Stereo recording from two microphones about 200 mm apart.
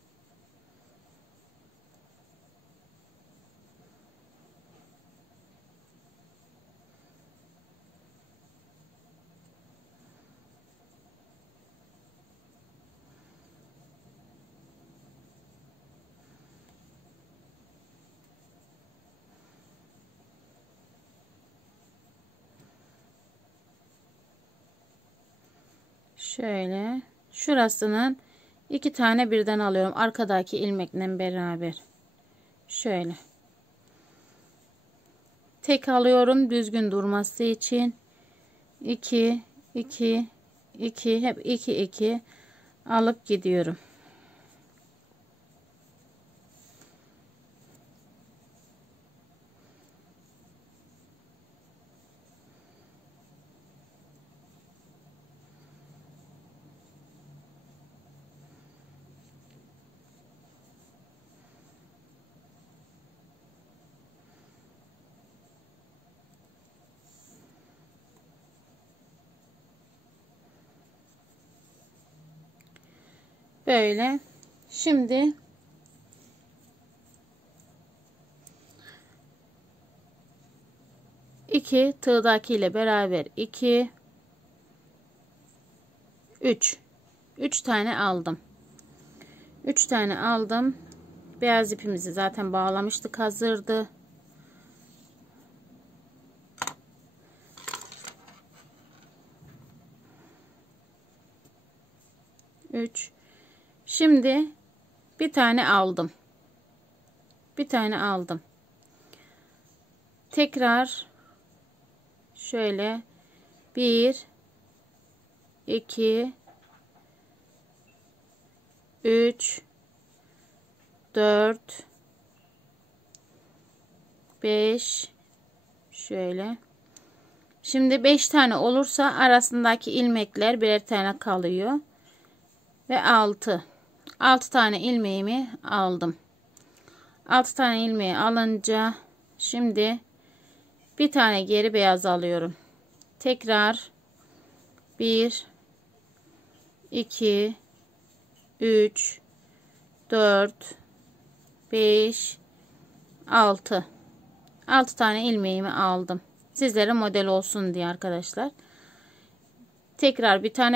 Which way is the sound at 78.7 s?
15° right (ahead or behind).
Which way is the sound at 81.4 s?
10° right (ahead or behind).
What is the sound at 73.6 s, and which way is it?
A woman's voice, 10° right (ahead or behind).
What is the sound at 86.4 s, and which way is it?
A woman's voice, 5° right (ahead or behind).